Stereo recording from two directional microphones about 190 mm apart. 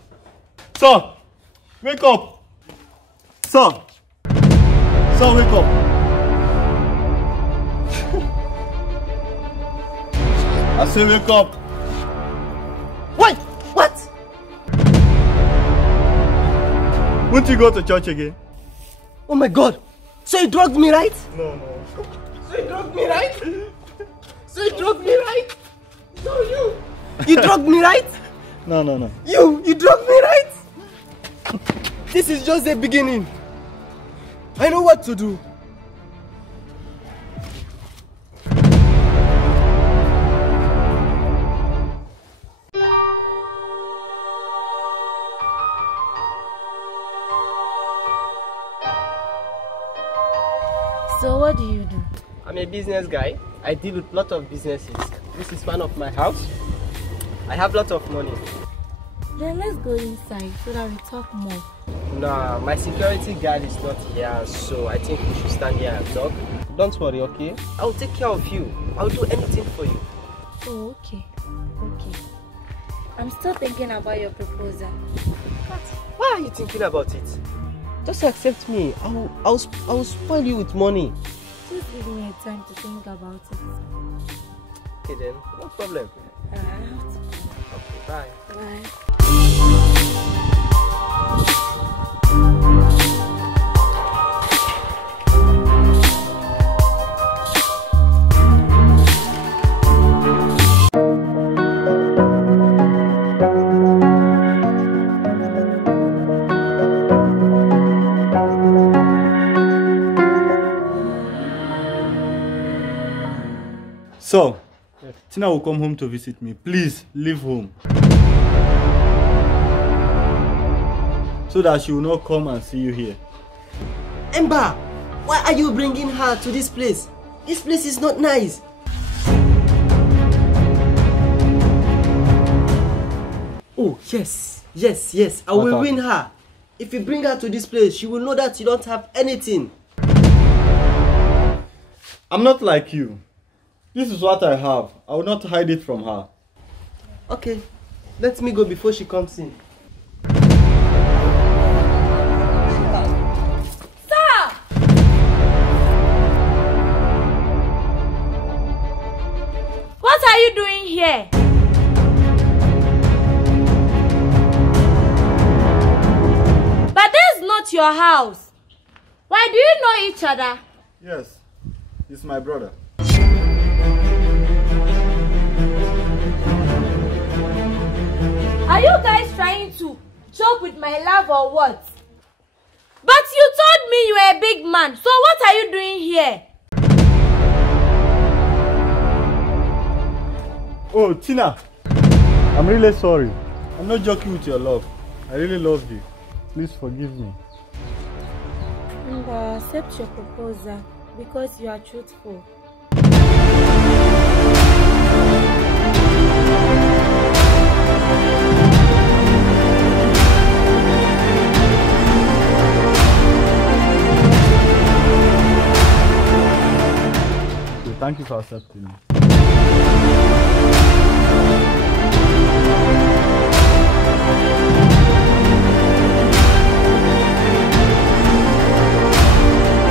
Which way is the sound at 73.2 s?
55° right (ahead or behind).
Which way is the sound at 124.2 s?
Centre (ahead or behind).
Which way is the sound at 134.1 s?
Centre (ahead or behind).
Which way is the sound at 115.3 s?
Centre (ahead or behind).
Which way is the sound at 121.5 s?
Centre (ahead or behind).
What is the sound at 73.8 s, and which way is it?
Speech, 55° right (ahead or behind).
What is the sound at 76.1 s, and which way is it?
Speech, 5° right (ahead or behind).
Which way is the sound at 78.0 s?
40° left (ahead or behind).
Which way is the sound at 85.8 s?
Centre (ahead or behind).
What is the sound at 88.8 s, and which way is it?
Music, centre (ahead or behind).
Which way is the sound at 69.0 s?
5° right (ahead or behind).